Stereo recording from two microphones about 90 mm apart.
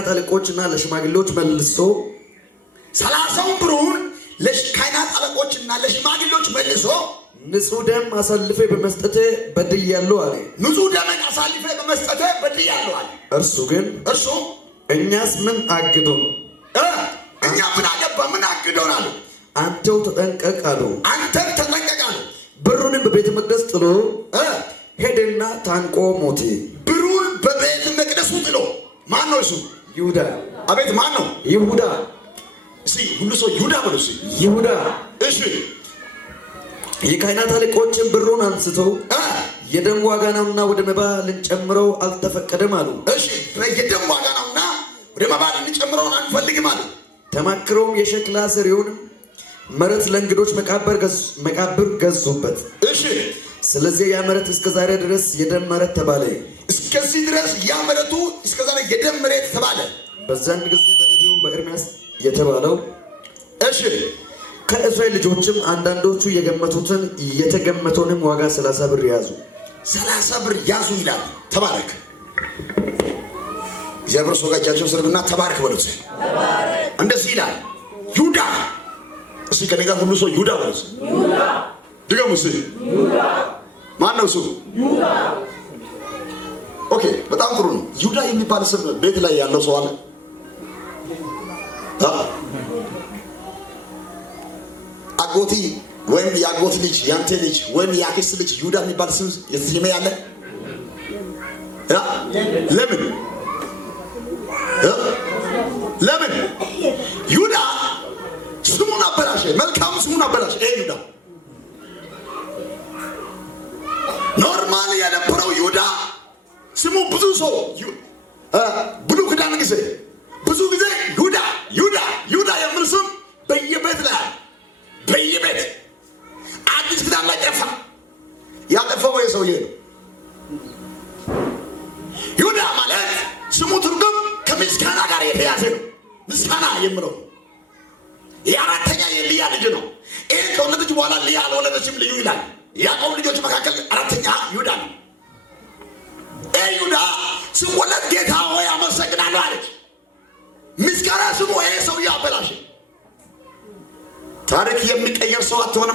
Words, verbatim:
አለቆችና ለሽማግሌዎች መልሶ ሰላሳው ብሩን ለካህናት አለቆችና ለሽማግሌዎች መልሶ ንጹህ ደም አሳልፌ በመስጠቴ በድያለሁ አለ። ንጹህ ደም አሳልፌ በመስጠቴ በድያለሁ አለ። እርሱ ግን እርሱ እኛስ ምን አግዶን እ እኛ ምን አገባ ምን አግዶን አለ። አንተው ተጠንቀቅ አሉ። አንተው ተጠንቀቅ አሉ። ብሩን በቤተ መቅደስ ጥሎ እ ሄደና ታንቆ ሞተ። ብሩን በቤተ መቅደሱ ጥሎ ማን ነው እሱ? ይሁዳ። አቤት ማን ነው? ይሁዳ። እሺ ሁሉ ሰው ይሁዳ ብሎ እሺ ይሁዳ። እሺ የካህናት አለቆችን ብሩን አንስተው የደም ዋጋ ነውና ወደ መባ ልንጨምረው አልተፈቀደም አሉ። እሺ የደም ዋጋ ነውና ወደ መባ ልንጨምረው አንፈልግም አሉ። ተማክረውም የሸክላ ሰሪውን መሬት ለእንግዶች መቃብር መቃብር ገዙበት። እሺ ስለዚህ ያ መሬት እስከ ዛሬ ድረስ የደም መሬት ተባለ። እስከዚህ ድረስ ያ መሬቱ እስከ ዛሬ የደም መሬት ተባለ። በዛን ጊዜ በነቢዩ በኤርምያስ የተባለው እሺ ከእስራኤል ልጆችም አንዳንዶቹ የገመቱትን የተገመተውንም ዋጋ ሰላሳ ብር ያዙ። ሰላሳ ብር ያዙ ይላል። ተባረክ። እግዚአብሔር ሰው ጋጃቸው ስርብና ተባረክ በሉት። ተባረክ። እንደዚህ ይላል ይሁዳ። እሺ ከነጋ ሁሉ ሰው ይሁዳ በሉት። ይሁዳ ድገሙ። እሺ ይሁዳ ማን ነው እሱ? ይሁዳ። ኦኬ በጣም ጥሩ ነው። ይሁዳ የሚባል ስም ቤት ላይ ያለው ሰው አለ? አጎቲ ወይም ያጎት ልጅ ያንተ ልጅ ወይም ያክስት ልጅ ይሁዳ የሚባል ስም የተሰየመ ያለ? ለምን ለምን ይሁዳ ስሙን አበላሸ? መልካም ስሙን አበላሸ። ይሄ ይሁዳ ኖርማል የነበረው ይሁዳ ስሙ ብዙ ሰው ብሉ ክዳን ጊዜ ብዙ ጊዜ ይሁዳ ይሁዳ ይሁዳ የሚል ስም በየቤት ላይ በየቤት አዲስ ክዳን ላይ ጠፋ። ያጠፋው የሰውዬ ነው። ይሁዳ ማለት ስሙ ትርጉም ከምስጋና ጋር የተያዘ ነው። ምስጋና የሚለው የአራተኛ የልያ ልጅ ነው። ይህ ከወለደች በኋላ ልያ አልወለደችም ልዩ ይላል። ያዕቆብ ልጆች መካከል አራተኛ ይሁዳ ነው። ይህ ይሁዳ ስወለድ ጌታ ሆይ አመሰግናለሁ አለች። ምስጋና ስሙ ይሄ ሰውዬ አበላሸ። ታሪክ የሚቀየር ሰው አትሆንም።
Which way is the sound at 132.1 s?
20° left (ahead or behind).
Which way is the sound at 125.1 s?
25° left (ahead or behind).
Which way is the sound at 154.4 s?
20° left (ahead or behind).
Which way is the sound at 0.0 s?
20° left (ahead or behind).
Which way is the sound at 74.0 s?
20° left (ahead or behind).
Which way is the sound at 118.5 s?
25° left (ahead or behind).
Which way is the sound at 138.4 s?
20° left (ahead or behind).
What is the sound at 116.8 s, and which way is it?
Speech, 25° left (ahead or behind).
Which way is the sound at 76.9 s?
20° left (ahead or behind).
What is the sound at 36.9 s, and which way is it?
A man's voice, 20° left (ahead or behind).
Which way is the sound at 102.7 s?
20° left (ahead or behind).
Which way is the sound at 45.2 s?
20° left (ahead or behind).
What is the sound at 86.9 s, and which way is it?
Speech, 20° left (ahead or behind).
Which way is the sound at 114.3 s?
20° left (ahead or behind).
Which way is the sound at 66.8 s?
20° left (ahead or behind).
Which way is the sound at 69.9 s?
20° left (ahead or behind).